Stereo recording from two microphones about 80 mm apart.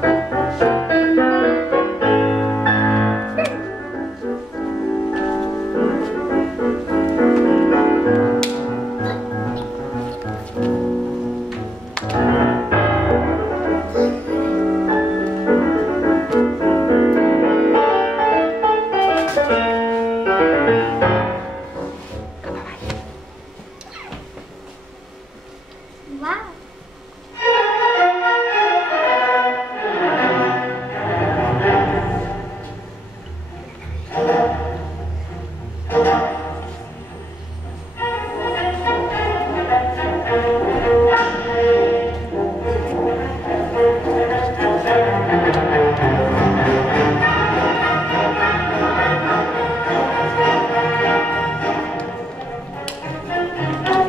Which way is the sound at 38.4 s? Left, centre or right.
Left.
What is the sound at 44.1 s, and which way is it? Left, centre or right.
Music, centre.